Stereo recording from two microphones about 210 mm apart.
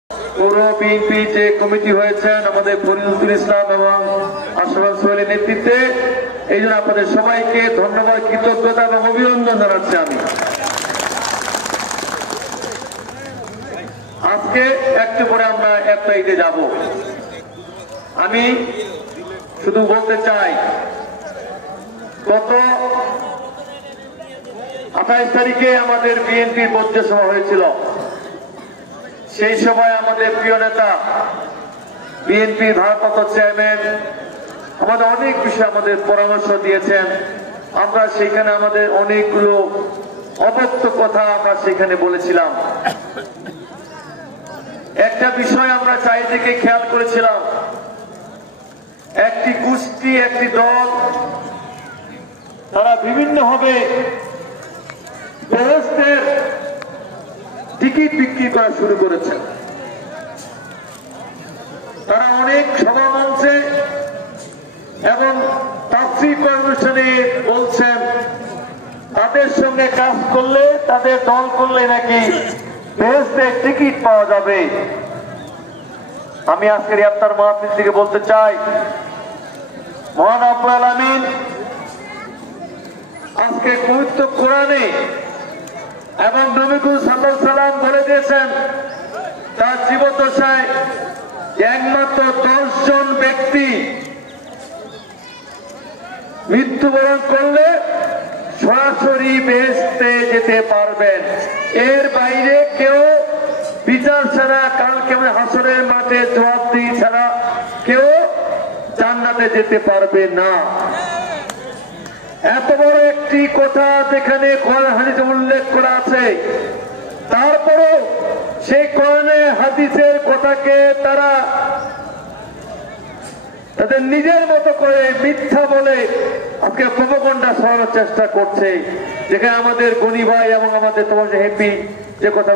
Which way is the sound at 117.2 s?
50° right (ahead or behind).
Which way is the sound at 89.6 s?
50° right (ahead or behind).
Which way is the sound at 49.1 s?
50° right (ahead or behind).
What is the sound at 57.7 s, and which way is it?
A man's voice, 55° left (ahead or behind).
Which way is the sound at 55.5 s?
50° left (ahead or behind).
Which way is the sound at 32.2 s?
50° right (ahead or behind).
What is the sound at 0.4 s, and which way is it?
A man's voice, 50° right (ahead or behind).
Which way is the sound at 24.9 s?
40° right (ahead or behind).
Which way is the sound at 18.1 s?
55° right (ahead or behind).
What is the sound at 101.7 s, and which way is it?
Music, 50° right (ahead or behind).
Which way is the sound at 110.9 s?
5° left (ahead or behind).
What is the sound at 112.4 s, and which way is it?
A man's voice, 50° right (ahead or behind).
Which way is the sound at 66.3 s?
55° left (ahead or behind).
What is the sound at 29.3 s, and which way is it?
A man's voice, 45° right (ahead or behind).